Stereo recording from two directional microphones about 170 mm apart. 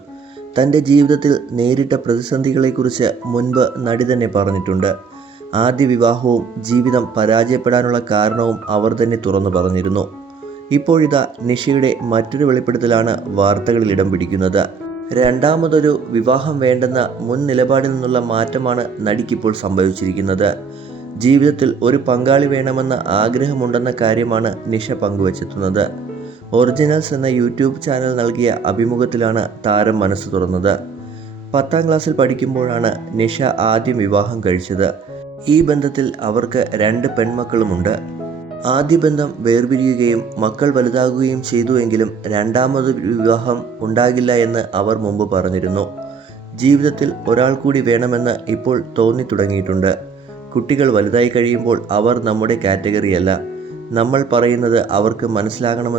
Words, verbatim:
തൻ്റെ ജീവിതത്തിൽ നേരിട്ട പ്രതിസന്ധികളെക്കുറിച്ച് മുൻപ് നടി തന്നെ പറഞ്ഞിട്ടുണ്ട്. ആദ്യ വിവാഹവും ജീവിതം പരാജയപ്പെടാനുള്ള കാരണവും അവർ തന്നെ തുറന്നു പറഞ്ഞിരുന്നു. ഇപ്പോഴിതാ നിഷയുടെ മറ്റൊരു വെളിപ്പെടുത്തലാണ് വാർത്തകളിൽ ഇടം പിടിക്കുന്നത്. രണ്ടാമതൊരു വിവാഹം വേണ്ടെന്ന മുൻ നിലപാടിൽ നിന്നുള്ള മാറ്റമാണ് നടിക്കിപ്പോൾ സംഭവിച്ചിരിക്കുന്നത്. ജീവിതത്തിൽ ഒരു പങ്കാളി വേണമെന്ന ആഗ്രഹമുണ്ടെന്ന കാര്യമാണ് നിഷ പങ്കുവച്ചെത്തുന്നത്. ഒറിജിനൽസ് എന്ന യൂട്യൂബ് ചാനൽ നൽകിയ അഭിമുഖത്തിലാണ് താരം മനസ്സ് തുറന്നത്. പത്താം ക്ലാസ്സിൽ പഠിക്കുമ്പോഴാണ് നിഷ ആദ്യം വിവാഹം കഴിച്ചത്. ഈ ബന്ധത്തിൽ അവർക്ക് രണ്ട് പെൺമക്കളുമുണ്ട്. ആദ്യ ബന്ധം വേർപിരിയുകയും മക്കൾ വലുതാകുകയും ചെയ്തുവെങ്കിലും രണ്ടാമത് വിവാഹം ഉണ്ടാകില്ല എന്ന് അവർ മുമ്പ് പറഞ്ഞിരുന്നു. ജീവിതത്തിൽ ഒരാൾ കൂടി വേണമെന്ന് ഇപ്പോൾ തോന്നി തുടങ്ങിയിട്ടുണ്ട്. കുട്ടികൾ വലുതായി കഴിയുമ്പോൾ അവർ നമ്മുടെ കാറ്റഗറിയല്ല. നമ്മൾ പറയുന്നത് അവർക്ക് മനസ്സിലാകണമെന്ന്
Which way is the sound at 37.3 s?
25° right (ahead or behind).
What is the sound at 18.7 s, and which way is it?
Speech, 30° right (ahead or behind).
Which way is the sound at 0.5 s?
30° right (ahead or behind).